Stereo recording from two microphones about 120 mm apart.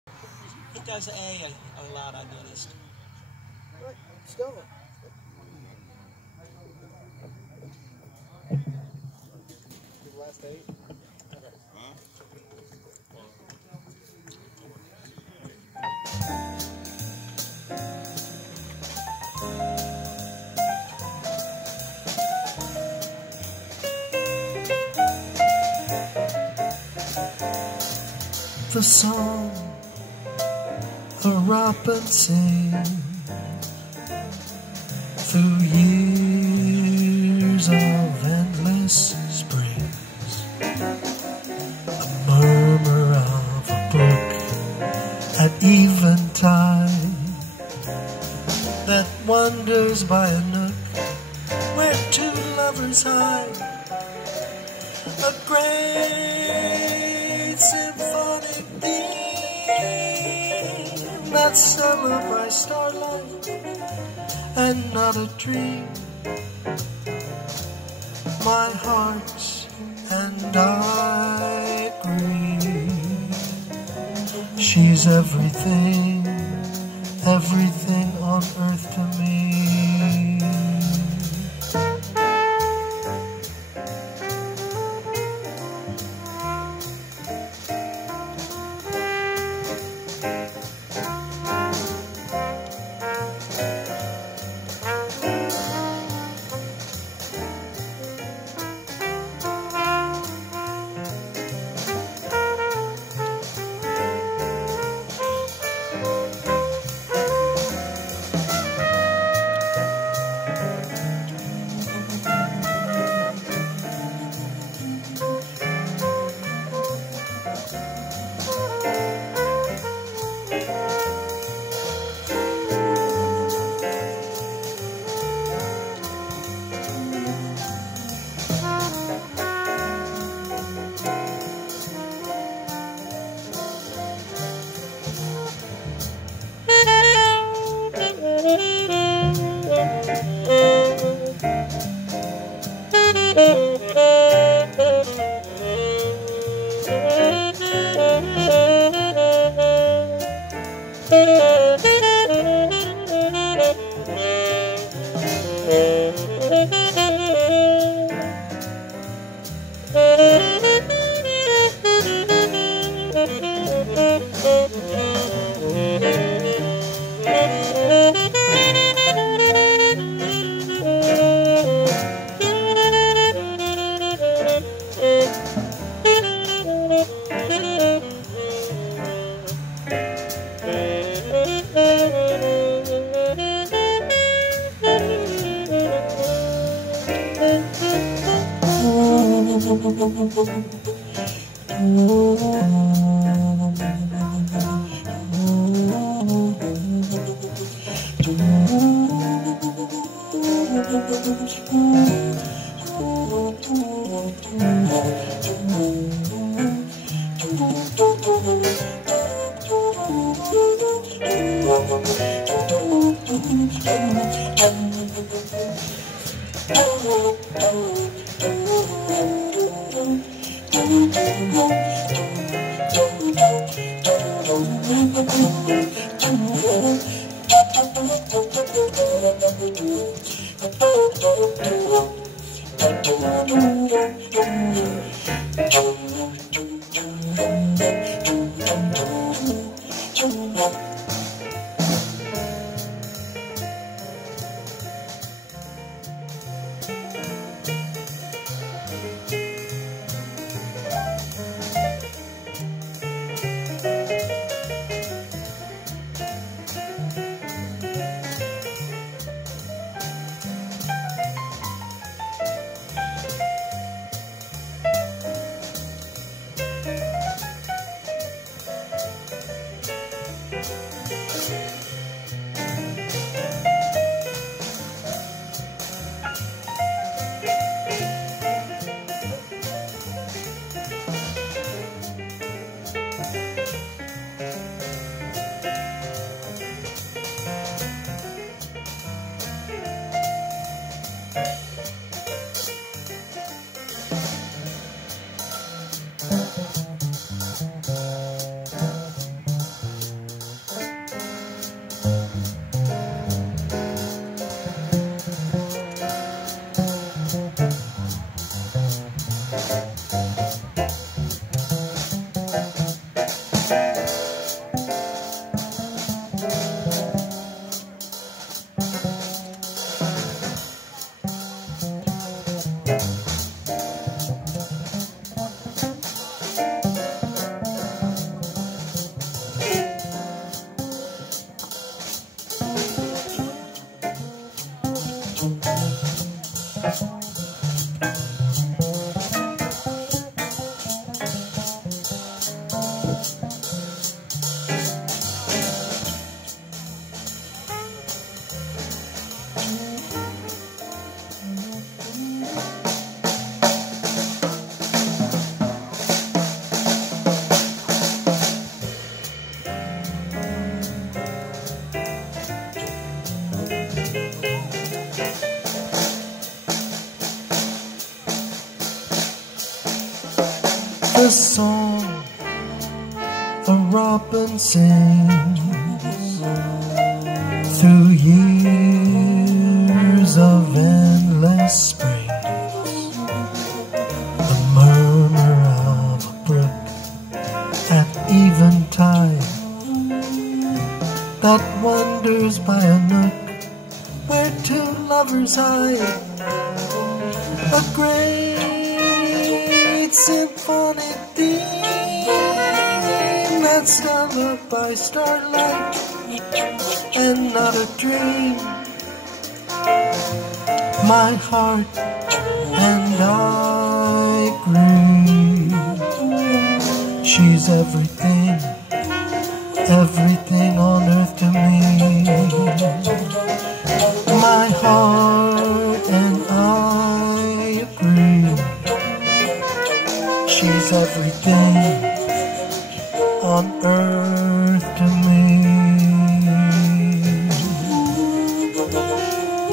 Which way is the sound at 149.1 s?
45° left (ahead or behind).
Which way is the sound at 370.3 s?
25° right (ahead or behind).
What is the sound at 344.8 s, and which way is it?
Music, 30° right (ahead or behind).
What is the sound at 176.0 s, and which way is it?
Saxophone, 45° left (ahead or behind).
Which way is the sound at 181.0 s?
45° left (ahead or behind).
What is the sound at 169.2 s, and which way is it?
Saxophone, 45° left (ahead or behind).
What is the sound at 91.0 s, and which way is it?
Music, 25° right (ahead or behind).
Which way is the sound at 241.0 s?
25° right (ahead or behind).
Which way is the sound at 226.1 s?
45° left (ahead or behind).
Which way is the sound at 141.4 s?
5° left (ahead or behind).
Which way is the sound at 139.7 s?
50° left (ahead or behind).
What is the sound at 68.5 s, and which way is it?
Music, 45° left (ahead or behind).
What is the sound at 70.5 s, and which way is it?
Music, 45° left (ahead or behind).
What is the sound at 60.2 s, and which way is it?
Music, 45° left (ahead or behind).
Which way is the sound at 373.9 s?
45° left (ahead or behind).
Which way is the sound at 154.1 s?
45° left (ahead or behind).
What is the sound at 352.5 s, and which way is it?
Music, 25° right (ahead or behind).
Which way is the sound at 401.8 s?
15° right (ahead or behind).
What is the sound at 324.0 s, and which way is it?
Music, 30° right (ahead or behind).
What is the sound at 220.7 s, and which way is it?
Music, 45° left (ahead or behind).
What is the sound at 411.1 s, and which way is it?
Music, 45° left (ahead or behind).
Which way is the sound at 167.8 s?
45° left (ahead or behind).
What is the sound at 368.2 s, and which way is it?
Drum kit, 25° right (ahead or behind).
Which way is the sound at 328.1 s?
30° right (ahead or behind).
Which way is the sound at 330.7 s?
30° right (ahead or behind).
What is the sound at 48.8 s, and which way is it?
Music, 45° left (ahead or behind).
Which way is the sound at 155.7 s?
50° left (ahead or behind).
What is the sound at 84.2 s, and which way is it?
Music, 25° right (ahead or behind).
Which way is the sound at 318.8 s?
30° right (ahead or behind).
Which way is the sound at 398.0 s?
45° left (ahead or behind).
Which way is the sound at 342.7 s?
30° right (ahead or behind).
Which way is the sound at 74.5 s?
45° left (ahead or behind).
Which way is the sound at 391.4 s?
45° left (ahead or behind).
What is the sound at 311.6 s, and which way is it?
Music, 30° right (ahead or behind).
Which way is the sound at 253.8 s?
5° left (ahead or behind).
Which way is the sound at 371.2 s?
45° left (ahead or behind).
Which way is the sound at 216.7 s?
45° left (ahead or behind).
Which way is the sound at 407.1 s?
45° left (ahead or behind).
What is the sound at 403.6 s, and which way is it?
Music, 45° left (ahead or behind).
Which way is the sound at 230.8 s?
45° left (ahead or behind).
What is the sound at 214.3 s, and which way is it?
Music, 45° left (ahead or behind).